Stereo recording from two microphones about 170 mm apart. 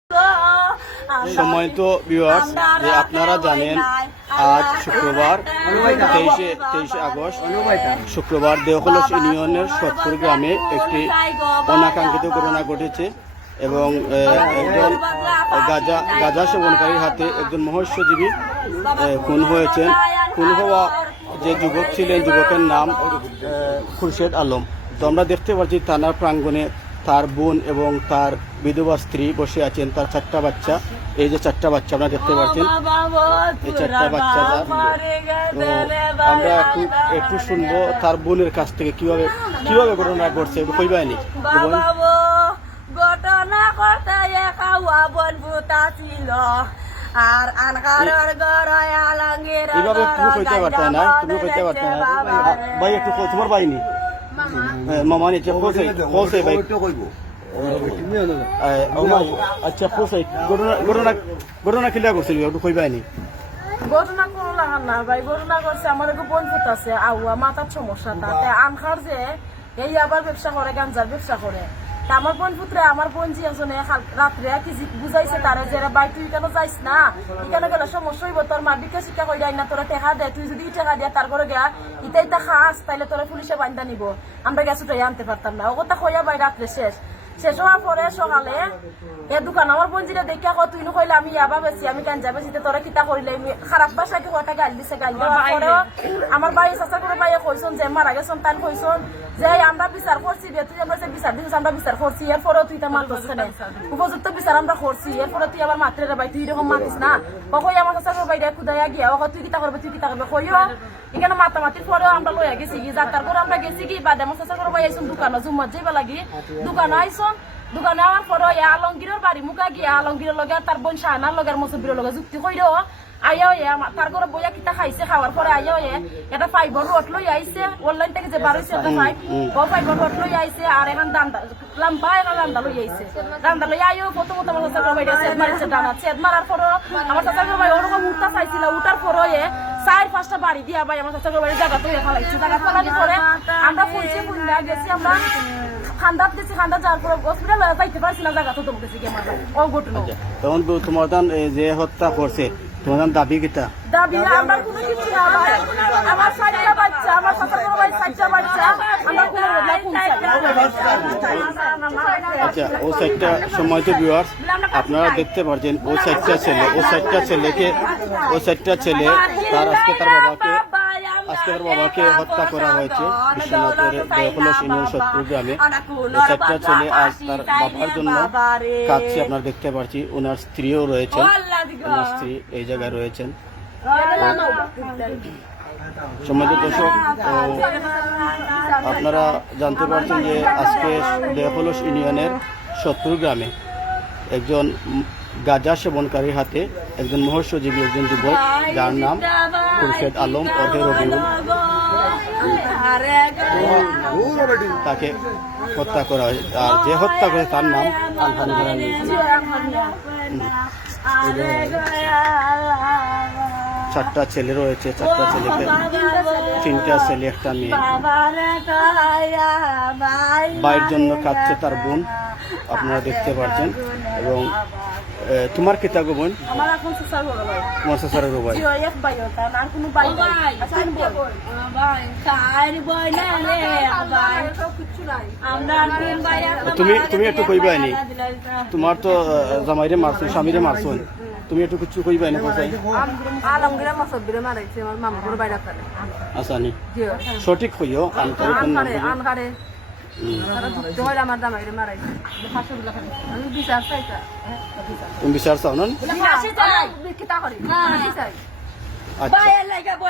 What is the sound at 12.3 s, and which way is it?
A man's voice, 15° right (ahead or behind).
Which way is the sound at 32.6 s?
30° right (ahead or behind).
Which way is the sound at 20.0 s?
20° right (ahead or behind).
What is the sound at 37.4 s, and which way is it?
A man's voice, centre (ahead or behind).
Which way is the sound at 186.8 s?
25° right (ahead or behind).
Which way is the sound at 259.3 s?
45° right (ahead or behind).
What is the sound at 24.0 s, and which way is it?
Speech, 15° left (ahead or behind).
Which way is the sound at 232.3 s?
20° right (ahead or behind).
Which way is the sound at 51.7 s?
15° right (ahead or behind).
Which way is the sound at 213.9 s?
Centre (ahead or behind).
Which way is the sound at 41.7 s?
20° right (ahead or behind).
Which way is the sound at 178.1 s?
20° right (ahead or behind).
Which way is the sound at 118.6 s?
5° right (ahead or behind).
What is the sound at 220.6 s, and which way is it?
Speech, centre (ahead or behind).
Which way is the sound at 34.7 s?
15° right (ahead or behind).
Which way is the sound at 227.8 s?
Centre (ahead or behind).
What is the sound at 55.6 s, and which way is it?
A man's voice, 40° left (ahead or behind).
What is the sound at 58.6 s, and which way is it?
A man's voice, centre (ahead or behind).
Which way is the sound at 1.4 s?
Centre (ahead or behind).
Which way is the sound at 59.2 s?
15° left (ahead or behind).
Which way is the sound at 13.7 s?
Centre (ahead or behind).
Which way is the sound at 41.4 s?
20° right (ahead or behind).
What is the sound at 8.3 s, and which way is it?
Speech, centre (ahead or behind).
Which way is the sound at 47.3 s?
20° right (ahead or behind).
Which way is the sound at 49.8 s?
Centre (ahead or behind).